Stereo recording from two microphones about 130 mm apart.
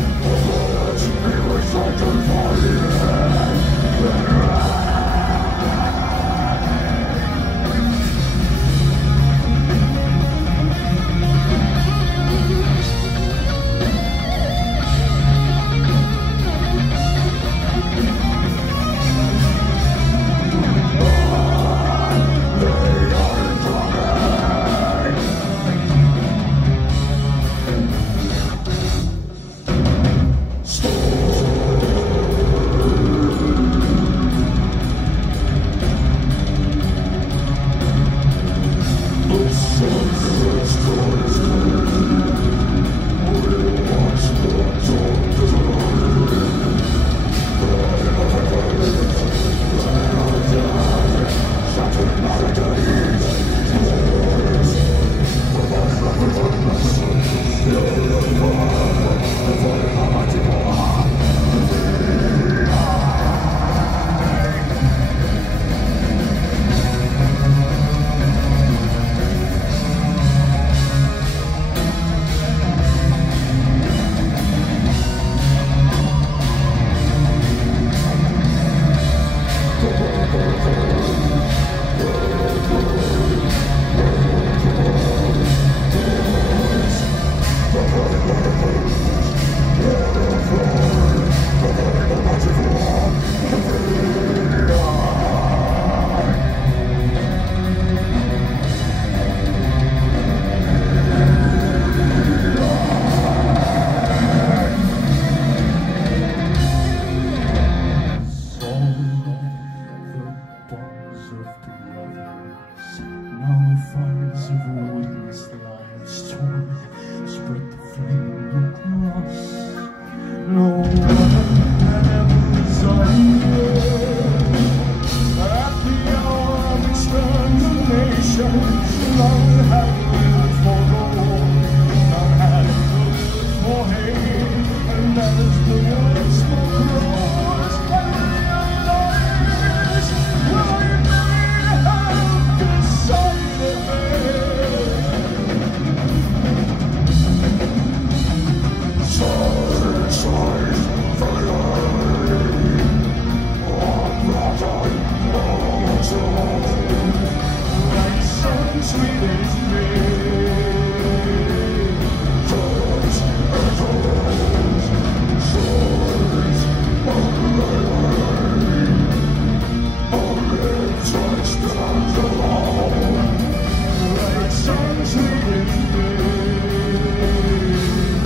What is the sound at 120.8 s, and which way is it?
Music, 20° left (ahead or behind).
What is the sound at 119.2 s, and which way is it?
Music, 20° left (ahead or behind).